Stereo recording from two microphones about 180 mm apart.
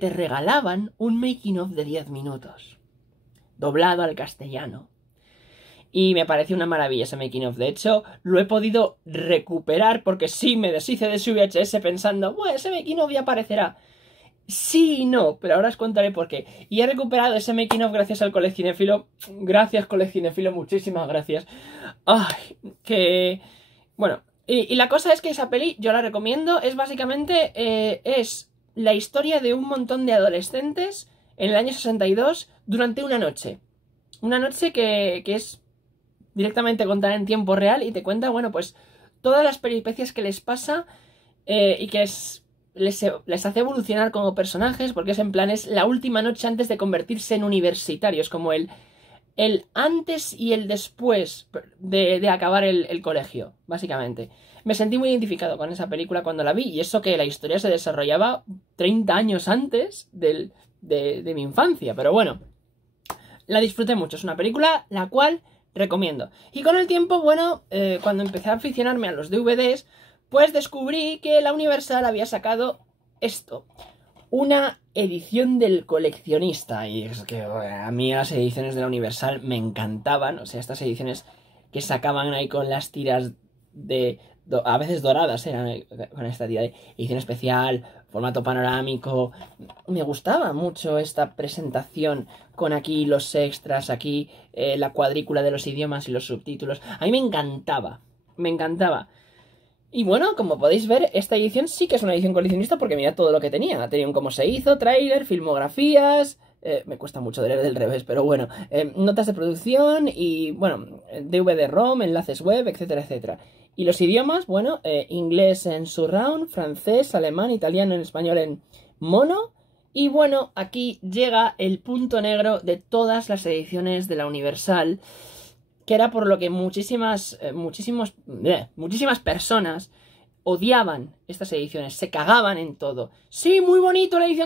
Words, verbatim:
te regalaban un making of de diez minutos, doblado al castellano. Y me pareció una maravilla ese making of. De hecho, lo he podido recuperar porque sí me deshice de su V H S pensando, bueno, ese making of ya aparecerá. Sí y no, pero ahora os contaré por qué. Y he recuperado ese making of gracias al Coleccinéfilo. Gracias, Coleccinéfilo, muchísimas gracias. Ay, que... Bueno, y, y la cosa es que esa peli yo la recomiendo. Es básicamente, eh, es la historia de un montón de adolescentes en el año sesenta y dos durante una noche. Una noche que, que es directamente contada en tiempo real y te cuenta, bueno, pues todas las peripecias que les pasa eh, y que es, les, les hace evolucionar como personajes, porque es en plan, es la última noche antes de convertirse en universitarios, como el, el antes y el después de, de acabar el, el colegio, básicamente. Me sentí muy identificado con esa película cuando la vi, y eso que la historia se desarrollaba treinta años antes del, de, de mi infancia, pero bueno, la disfruté mucho. Es una película la cual recomiendo. Y con el tiempo, bueno, eh, cuando empecé a aficionarme a los D V Ds, pues descubrí que la Universal había sacado esto, una edición del coleccionista. Y es que bueno, a mí las ediciones de la Universal me encantaban. O sea, estas ediciones que sacaban ahí con las tiras de... a veces doradas eran eh, con esta tira de edición especial, formato panorámico. Me gustaba mucho esta presentación con aquí los extras, aquí eh, la cuadrícula de los idiomas y los subtítulos. A mí me encantaba, me encantaba. Y bueno, como podéis ver, esta edición sí que es una edición coleccionista porque mira todo lo que tenía. Tenía un cómo se hizo, tráiler, filmografías... Eh, me cuesta mucho leer del revés, pero bueno, eh, notas de producción y, bueno, D V D ROM, enlaces web, etcétera, etcétera. Y los idiomas, bueno, eh, inglés en surround, francés, alemán, italiano, en español en mono. Y bueno, aquí llega el punto negro de todas las ediciones de la Universal, que era por lo que muchísimas, eh, muchísimos, bleh, muchísimas personas odiaban estas ediciones, se cagaban en todo. Sí, muy bonito la edición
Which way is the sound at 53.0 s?
5° left (ahead or behind).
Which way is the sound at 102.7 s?
35° right (ahead or behind).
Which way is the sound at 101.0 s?
20° right (ahead or behind).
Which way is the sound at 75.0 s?
10° right (ahead or behind).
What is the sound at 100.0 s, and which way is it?
Speech, centre (ahead or behind).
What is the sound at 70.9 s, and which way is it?
Speech, 5° left (ahead or behind).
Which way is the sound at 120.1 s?
10° right (ahead or behind).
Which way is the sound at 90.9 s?
25° right (ahead or behind).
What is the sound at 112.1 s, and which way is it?
Speech, 25° right (ahead or behind).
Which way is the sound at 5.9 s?
Centre (ahead or behind).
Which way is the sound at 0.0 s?
5° left (ahead or behind).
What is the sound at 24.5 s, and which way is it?
Speech, 5° left (ahead or behind).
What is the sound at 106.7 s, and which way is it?
Speech, 25° right (ahead or behind).